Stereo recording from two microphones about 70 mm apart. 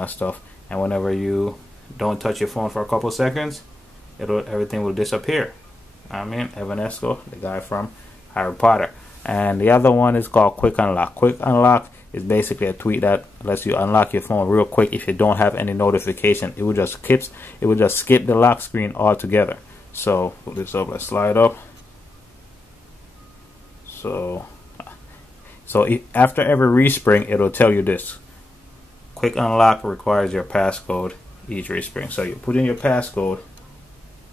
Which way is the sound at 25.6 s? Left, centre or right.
Left.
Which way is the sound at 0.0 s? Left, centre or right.
Left.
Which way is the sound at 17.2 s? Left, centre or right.
Left.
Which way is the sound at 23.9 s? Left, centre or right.
Left.